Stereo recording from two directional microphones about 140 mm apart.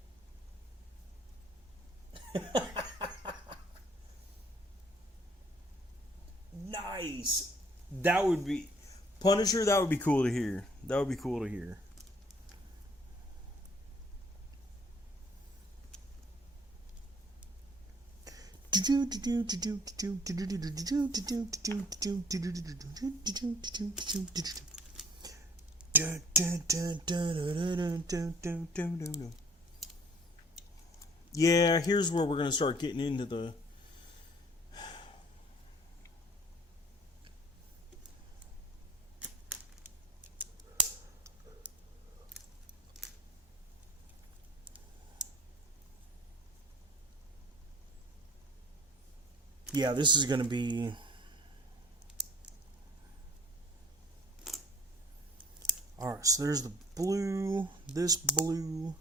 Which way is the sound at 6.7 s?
35° right (ahead or behind).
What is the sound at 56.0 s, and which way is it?
Speech, 25° right (ahead or behind).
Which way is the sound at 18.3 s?
25° right (ahead or behind).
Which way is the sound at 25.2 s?
25° right (ahead or behind).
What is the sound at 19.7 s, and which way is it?
Speech, 25° right (ahead or behind).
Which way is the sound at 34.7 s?
30° left (ahead or behind).